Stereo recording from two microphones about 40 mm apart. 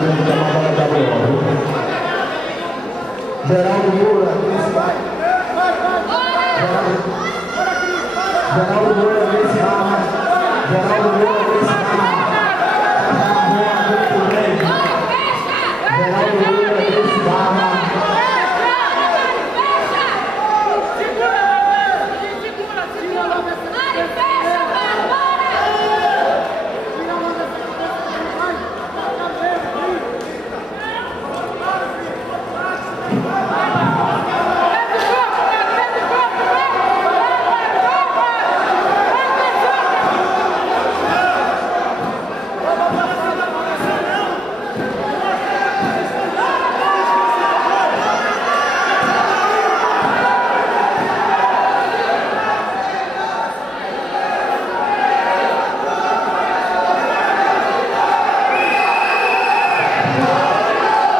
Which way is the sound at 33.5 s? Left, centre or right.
Centre.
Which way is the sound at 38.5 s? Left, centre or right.
Centre.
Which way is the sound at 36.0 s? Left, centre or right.
Centre.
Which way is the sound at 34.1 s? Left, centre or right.
Centre.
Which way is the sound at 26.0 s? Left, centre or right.
Centre.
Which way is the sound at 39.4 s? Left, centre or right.
Centre.